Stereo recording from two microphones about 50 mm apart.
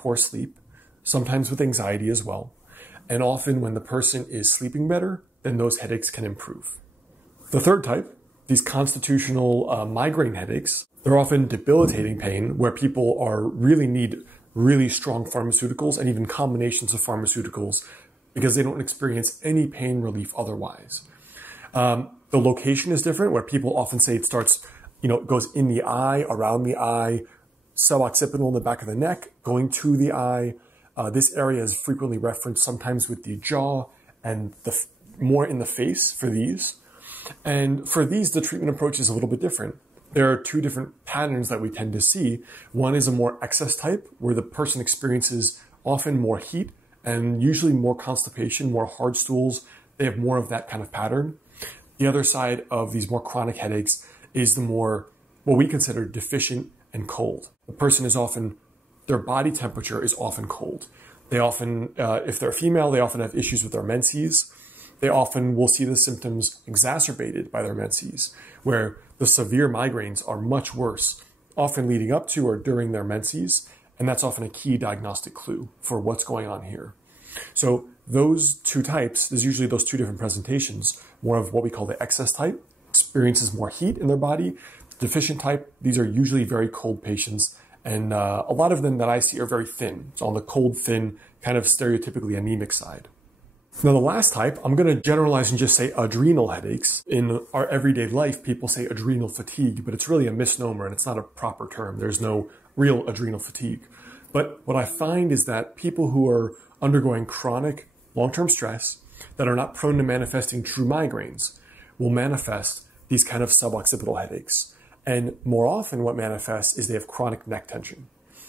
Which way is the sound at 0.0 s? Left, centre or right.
Right.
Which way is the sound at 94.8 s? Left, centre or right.
Right.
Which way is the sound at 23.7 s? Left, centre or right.
Right.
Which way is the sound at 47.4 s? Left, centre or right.
Right.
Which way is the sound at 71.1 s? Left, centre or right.
Right.